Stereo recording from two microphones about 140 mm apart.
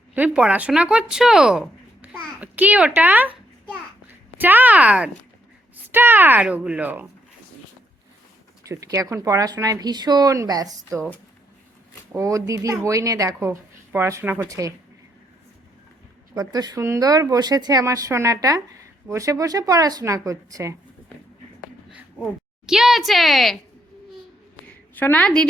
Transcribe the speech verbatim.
তুমি পড়াশোনা করছো? কি ওটা? চাঁদ, স্টার ওগুলো। চুটকি এখন পড়াশোনায় ভীষণ ব্যস্ত। ও দিদির বই নিয়ে দেখো পড়াশোনা করছে। কত সুন্দর বসেছে আমার সোনাটা, বসে বসে পড়াশোনা করছে। ও কি হয়েছে সোনা? দিদি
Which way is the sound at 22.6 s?
5° right (ahead or behind).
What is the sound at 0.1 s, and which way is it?
Speech, 10° right (ahead or behind).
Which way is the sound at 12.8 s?
25° right (ahead or behind).